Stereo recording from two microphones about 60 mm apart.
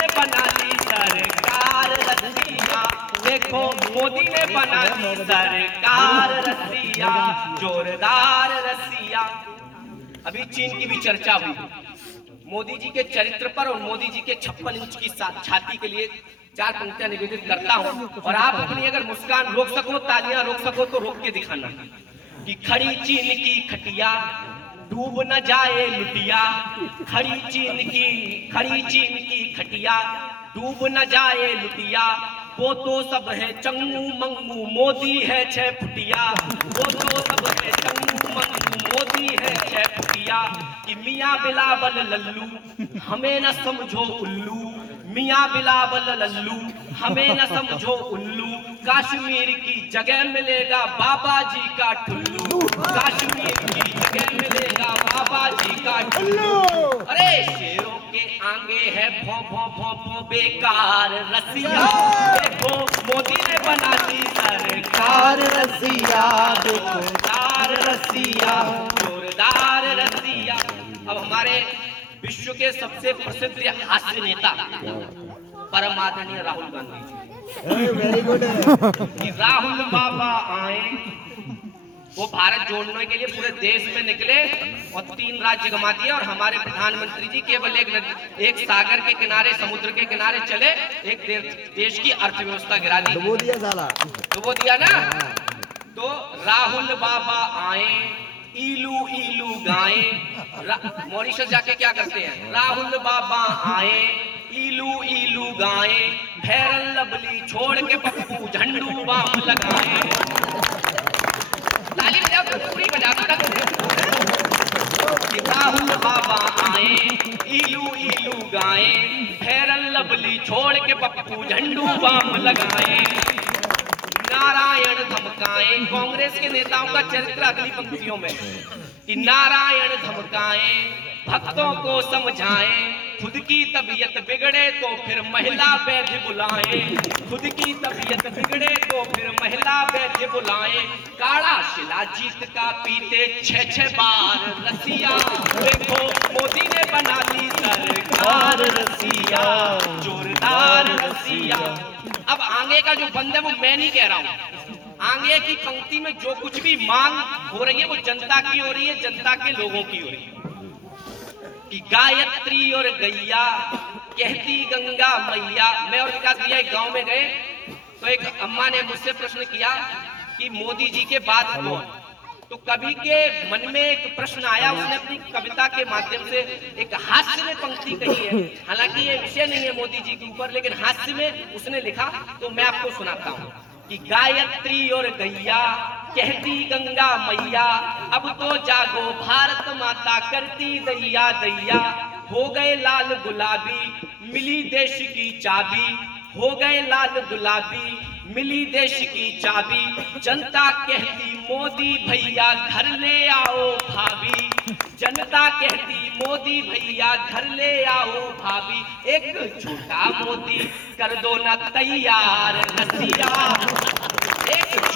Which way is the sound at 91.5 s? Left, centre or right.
Right.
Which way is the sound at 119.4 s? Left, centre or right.
Right.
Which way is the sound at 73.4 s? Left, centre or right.
Right.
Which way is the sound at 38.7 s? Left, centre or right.
Left.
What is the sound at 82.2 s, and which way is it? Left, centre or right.
A man's voice, right.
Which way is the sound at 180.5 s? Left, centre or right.
Right.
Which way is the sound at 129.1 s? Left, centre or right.
Right.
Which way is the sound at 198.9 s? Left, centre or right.
Right.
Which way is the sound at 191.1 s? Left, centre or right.
Right.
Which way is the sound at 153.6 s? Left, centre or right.
Right.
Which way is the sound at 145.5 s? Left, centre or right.
Left.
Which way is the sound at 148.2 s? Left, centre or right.
Centre.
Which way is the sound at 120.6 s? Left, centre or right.
Right.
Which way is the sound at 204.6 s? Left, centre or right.
Left.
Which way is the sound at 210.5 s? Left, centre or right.
Right.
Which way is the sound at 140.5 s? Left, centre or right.
Right.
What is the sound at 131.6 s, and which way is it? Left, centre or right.
A man's voice, right.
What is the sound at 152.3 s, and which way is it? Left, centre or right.
A man's voice, right.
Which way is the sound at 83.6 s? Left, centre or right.
Right.